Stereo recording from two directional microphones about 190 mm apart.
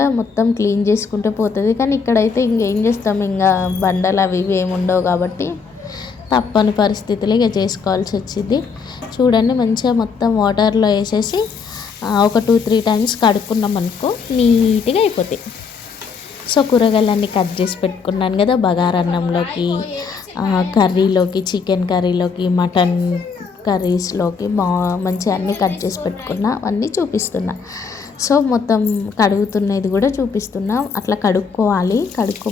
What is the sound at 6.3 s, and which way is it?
Speech, 25° left (ahead or behind).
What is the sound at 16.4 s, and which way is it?
A woman's voice, 25° left (ahead or behind).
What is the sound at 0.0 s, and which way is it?
A woman's voice, 15° left (ahead or behind).